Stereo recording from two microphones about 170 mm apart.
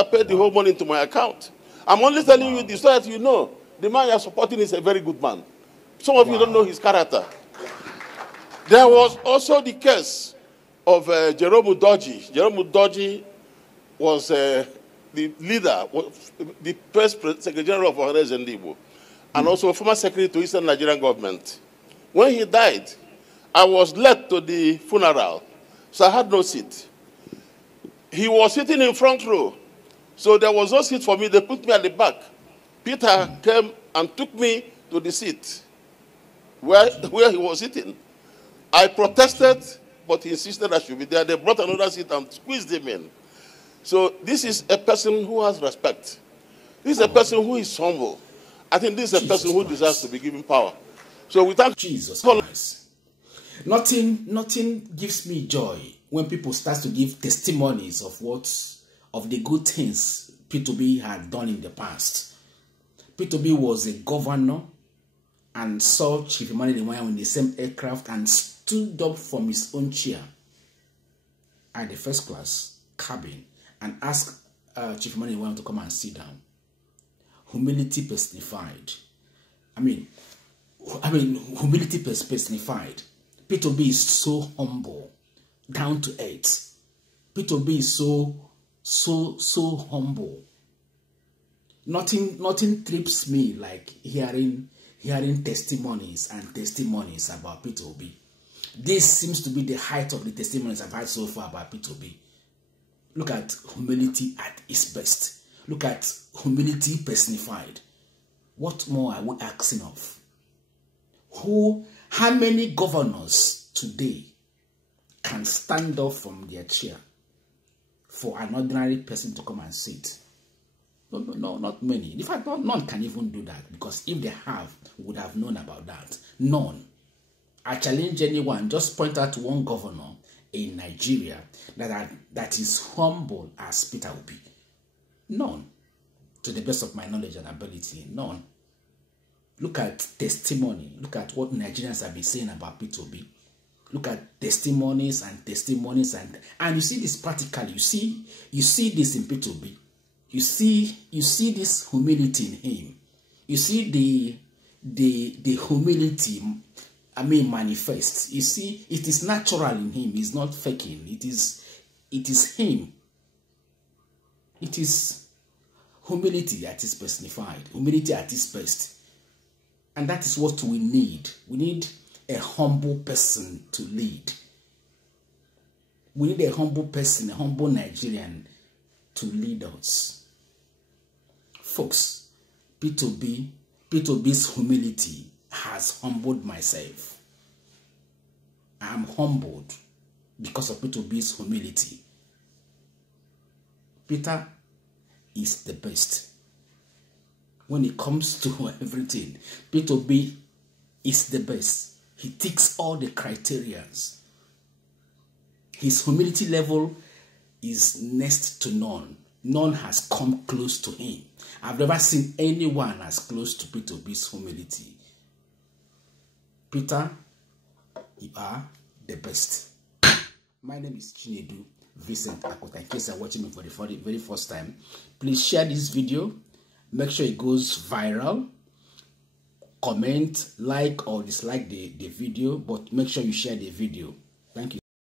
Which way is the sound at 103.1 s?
15° right (ahead or behind).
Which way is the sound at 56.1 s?
15° right (ahead or behind).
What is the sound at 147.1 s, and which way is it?
Speech, 15° right (ahead or behind).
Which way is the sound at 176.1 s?
15° right (ahead or behind).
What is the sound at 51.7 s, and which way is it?
Speech, 10° right (ahead or behind).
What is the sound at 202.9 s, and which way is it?
Speech, 10° right (ahead or behind).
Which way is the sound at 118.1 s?
15° right (ahead or behind).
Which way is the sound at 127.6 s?
10° right (ahead or behind).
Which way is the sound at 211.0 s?
10° right (ahead or behind).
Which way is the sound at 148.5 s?
20° left (ahead or behind).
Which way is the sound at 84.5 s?
10° right (ahead or behind).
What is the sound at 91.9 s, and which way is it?
Speech, 15° right (ahead or behind).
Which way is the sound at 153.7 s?
10° right (ahead or behind).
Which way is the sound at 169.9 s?
10° right (ahead or behind).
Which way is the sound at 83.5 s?
10° right (ahead or behind).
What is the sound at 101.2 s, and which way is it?
Speech, centre (ahead or behind).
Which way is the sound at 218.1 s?
15° right (ahead or behind).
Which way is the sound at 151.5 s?
15° right (ahead or behind).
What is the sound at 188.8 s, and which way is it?
Speech, 15° right (ahead or behind).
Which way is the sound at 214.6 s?
20° left (ahead or behind).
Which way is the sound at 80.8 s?
15° right (ahead or behind).